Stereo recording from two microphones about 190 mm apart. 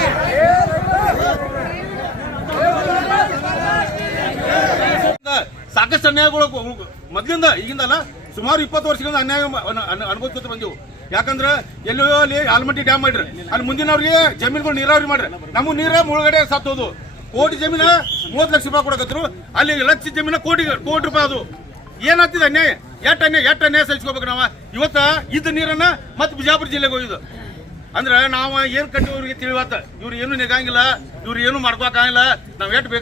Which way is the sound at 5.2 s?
20° left (ahead or behind).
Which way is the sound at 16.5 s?
Centre (ahead or behind).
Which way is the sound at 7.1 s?
20° left (ahead or behind).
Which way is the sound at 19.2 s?
Centre (ahead or behind).